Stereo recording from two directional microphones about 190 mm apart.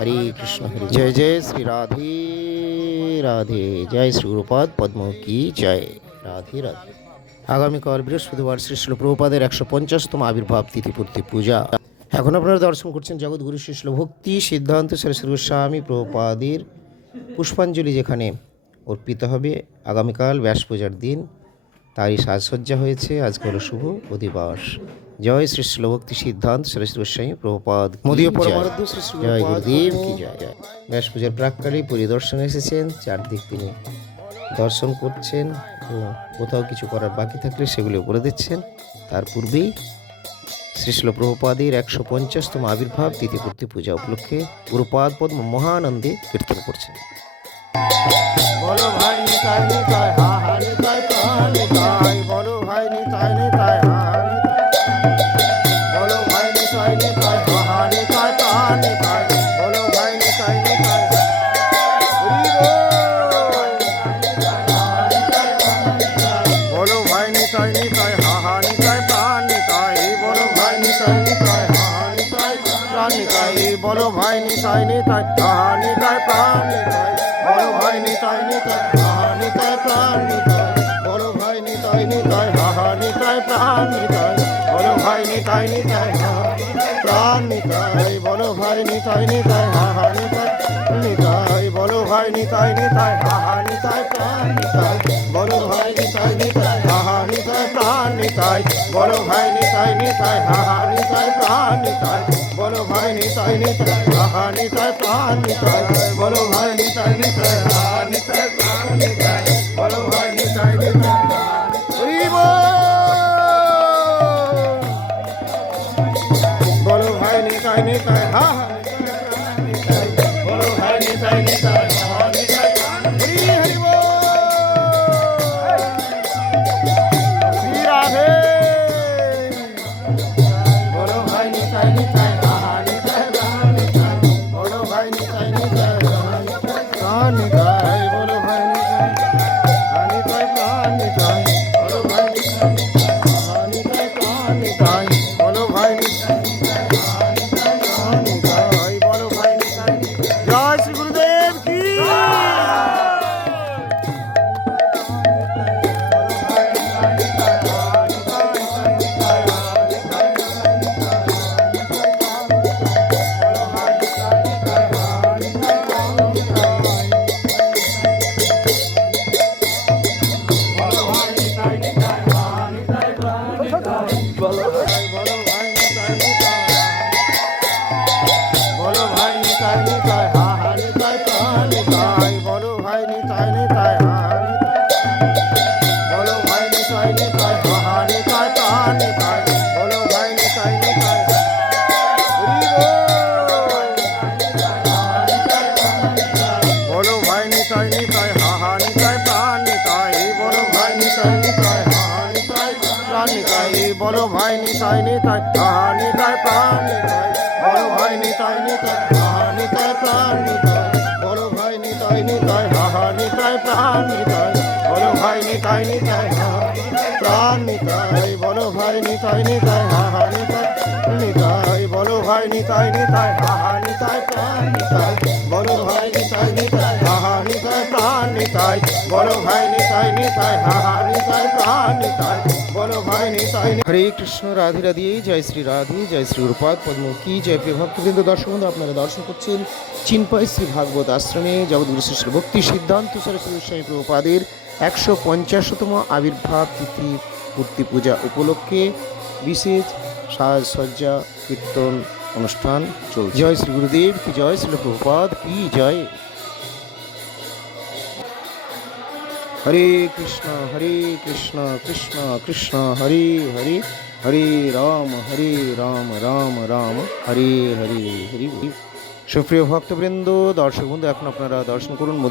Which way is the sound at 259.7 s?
50° left (ahead or behind).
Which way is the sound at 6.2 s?
40° left (ahead or behind).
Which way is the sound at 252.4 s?
50° left (ahead or behind).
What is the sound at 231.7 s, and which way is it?
Music, 10° left (ahead or behind).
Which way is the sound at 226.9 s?
15° left (ahead or behind).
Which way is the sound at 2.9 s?
45° left (ahead or behind).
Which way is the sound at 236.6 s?
55° left (ahead or behind).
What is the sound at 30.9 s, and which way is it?
Speech, 55° left (ahead or behind).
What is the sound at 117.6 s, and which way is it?
Speech, 15° left (ahead or behind).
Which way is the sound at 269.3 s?
50° left (ahead or behind).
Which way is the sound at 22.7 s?
45° left (ahead or behind).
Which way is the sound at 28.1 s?
80° left.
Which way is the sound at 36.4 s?
45° left (ahead or behind).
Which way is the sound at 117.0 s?
15° left (ahead or behind).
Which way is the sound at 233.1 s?
10° left (ahead or behind).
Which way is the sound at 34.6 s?
50° left (ahead or behind).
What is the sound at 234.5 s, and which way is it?
Speech, 55° left (ahead or behind).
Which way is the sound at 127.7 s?
Centre (ahead or behind).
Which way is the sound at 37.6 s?
70° left (ahead or behind).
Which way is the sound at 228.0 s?
10° left (ahead or behind).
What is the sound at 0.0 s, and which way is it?
A man's voice, 50° left (ahead or behind).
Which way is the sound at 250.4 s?
55° left (ahead or behind).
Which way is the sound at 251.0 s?
40° left (ahead or behind).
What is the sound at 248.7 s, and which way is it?
Speech, 50° left (ahead or behind).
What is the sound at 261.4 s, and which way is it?
Music, 45° left (ahead or behind).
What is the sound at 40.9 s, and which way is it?
Speech, 65° left (ahead or behind).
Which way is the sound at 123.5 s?
25° left (ahead or behind).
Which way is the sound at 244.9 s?
55° left (ahead or behind).